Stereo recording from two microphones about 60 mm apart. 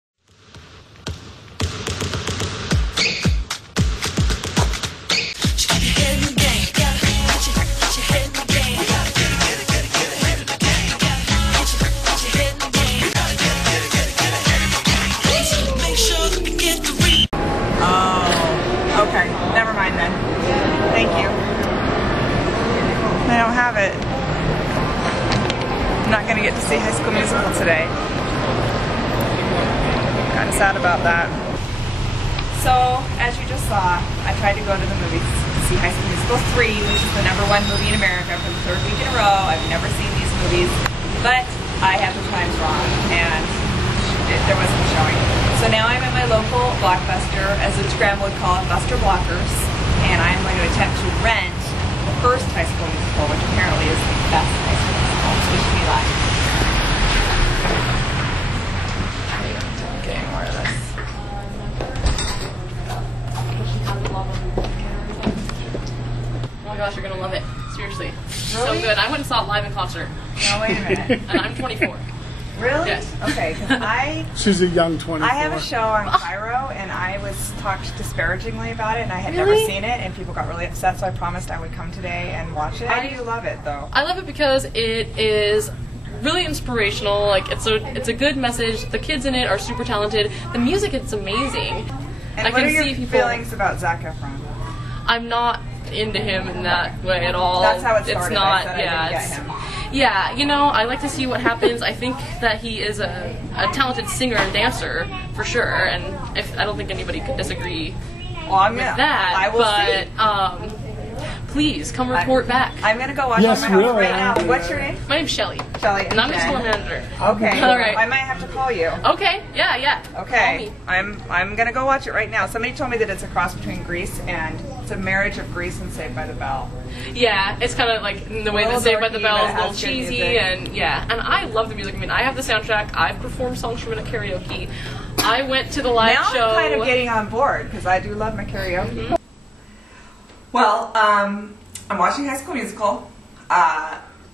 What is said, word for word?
Okay, never mind then. Thank you. I don't have it. I'm not gonna get to see High School Musical today. Kinda sad about that. So, as you just saw, I tried to go to the movies to see High School Musical three, which is the number one movie in America for the third week in a row. I've never seen these movies, but I had the times wrong, and it, there wasn't a showing. So now I'm at my local Blockbuster, as the Scram would call it, Buster Blockers, and I'm going to attempt to rent the first High School Musical, which apparently is the best High School Musical. So wish me luck. I don't get any more of this. Oh my gosh, you're going to love it. Seriously. Really? So good. I went and saw it live in concert. No, wait a minute. And I'm twenty-four. Really? Yes. Okay, because I... She's a young twenty-four. I have a show on Cairo, and I was talked disparagingly about it, and I had really? never seen it, and people got really upset, so I promised I would come today and watch it. I do love it, though. I love it because it is really inspirational. Like, it's a, it's a good message. The kids in it are super talented. The music, it's amazing. And I what can are your see people, feelings about Zac Efron? I'm not into him in that way at all. That's how it started. It's not, I said yeah, I didn't get him. Yeah, you know, I like to see what happens. I think that he is a, a talented singer and dancer, for sure, and if, I don't think anybody could disagree well, I'm with gonna, that, I will but see. Um, please, come report I, back. I'm going to go watch yes, on my house really, right now. What's your name? My name's Shelly. Shelly. And I'm the store manager. Okay. All right. I might have to call you. Okay, yeah, yeah. Okay. Call me. I'm, I'm going to go watch it right now. Somebody told me that it's a cross between Grease and it's a marriage of Grease and Saved by the Bell. Yeah, it's kind of like the way that Saved by the Bell is a little cheesy, and yeah, and I love the music. I mean, I have the soundtrack. I've performed songs from it at karaoke. I went to the live now show. Now I'm kind of getting on board because I do love my karaoke. Mm-hmm. Well, um, I'm watching High School Musical. Uh,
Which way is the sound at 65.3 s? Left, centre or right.
Centre.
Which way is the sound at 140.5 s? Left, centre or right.
Centre.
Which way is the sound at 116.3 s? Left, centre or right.
Centre.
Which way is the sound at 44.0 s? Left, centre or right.
Centre.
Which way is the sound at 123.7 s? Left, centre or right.
Centre.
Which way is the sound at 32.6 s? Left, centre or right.
Centre.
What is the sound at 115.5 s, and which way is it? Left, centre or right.
Speech, left.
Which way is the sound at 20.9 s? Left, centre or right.
Centre.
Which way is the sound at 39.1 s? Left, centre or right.
Centre.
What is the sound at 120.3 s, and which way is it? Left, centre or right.
A woman's voice, centre.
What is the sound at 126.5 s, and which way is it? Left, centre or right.
A woman's voice, centre.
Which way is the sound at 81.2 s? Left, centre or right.
Centre.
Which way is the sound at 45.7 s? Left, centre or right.
Centre.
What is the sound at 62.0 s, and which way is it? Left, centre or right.
Mechanisms, left.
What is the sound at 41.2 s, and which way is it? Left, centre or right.
Vehicle, centre.